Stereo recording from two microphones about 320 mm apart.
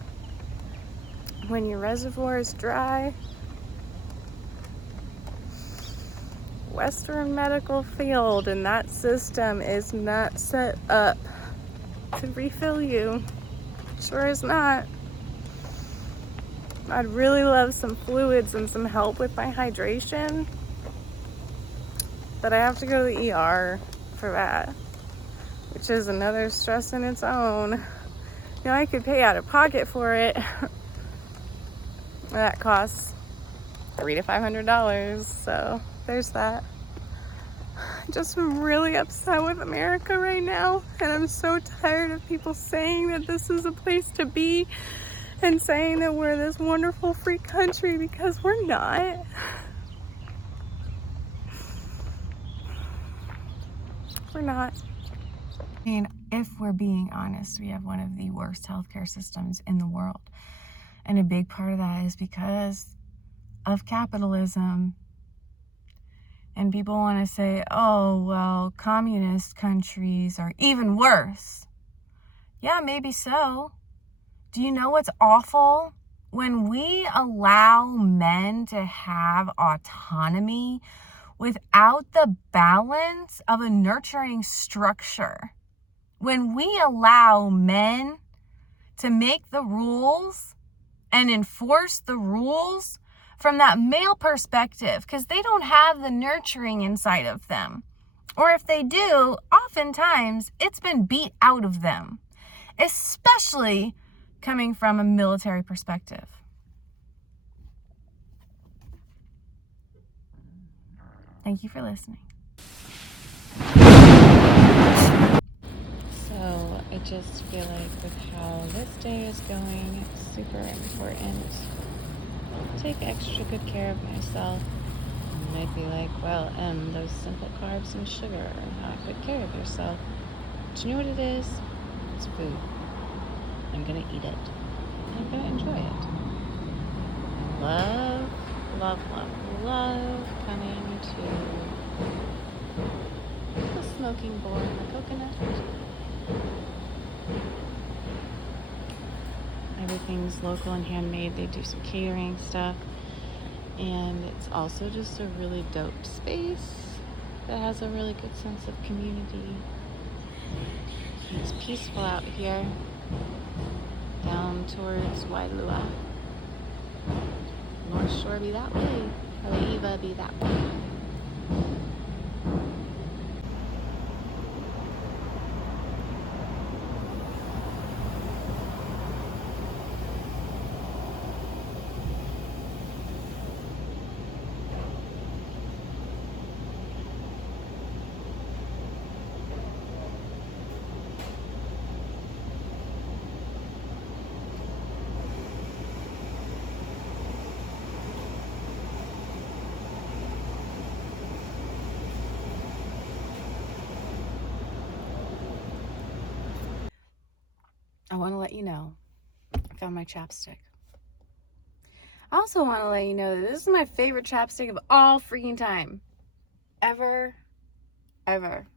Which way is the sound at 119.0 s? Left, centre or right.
Centre.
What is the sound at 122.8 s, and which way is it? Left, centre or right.
Speech, centre.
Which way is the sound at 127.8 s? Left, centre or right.
Centre.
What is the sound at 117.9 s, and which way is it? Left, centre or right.
Speech, centre.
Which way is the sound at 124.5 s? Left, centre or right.
Centre.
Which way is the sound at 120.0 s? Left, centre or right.
Centre.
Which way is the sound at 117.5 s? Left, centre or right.
Centre.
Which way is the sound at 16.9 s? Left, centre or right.
Centre.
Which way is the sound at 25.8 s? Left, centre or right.
Centre.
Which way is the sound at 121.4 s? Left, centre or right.
Centre.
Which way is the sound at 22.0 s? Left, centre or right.
Centre.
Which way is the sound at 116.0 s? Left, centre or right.
Centre.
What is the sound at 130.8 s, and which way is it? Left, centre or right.
Speech, centre.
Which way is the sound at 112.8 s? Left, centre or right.
Centre.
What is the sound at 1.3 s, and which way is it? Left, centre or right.
Speech, centre.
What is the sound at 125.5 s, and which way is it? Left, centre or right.
Speech, centre.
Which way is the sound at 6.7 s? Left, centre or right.
Centre.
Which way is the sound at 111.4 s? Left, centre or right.
Centre.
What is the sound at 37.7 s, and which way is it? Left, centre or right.
Speech, centre.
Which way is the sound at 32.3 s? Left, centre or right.
Centre.